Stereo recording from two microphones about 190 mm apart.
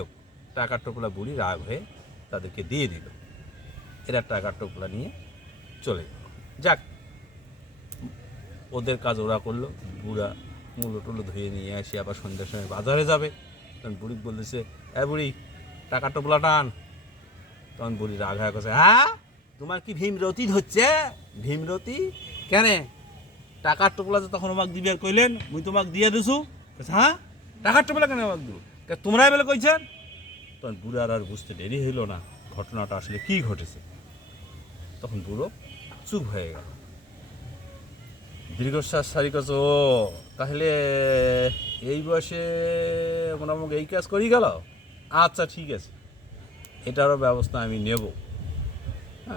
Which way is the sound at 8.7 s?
30° left (ahead or behind).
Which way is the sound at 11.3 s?
25° left (ahead or behind).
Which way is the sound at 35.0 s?
25° left (ahead or behind).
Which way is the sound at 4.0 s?
30° left (ahead or behind).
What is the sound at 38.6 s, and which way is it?
Speech, 25° left (ahead or behind).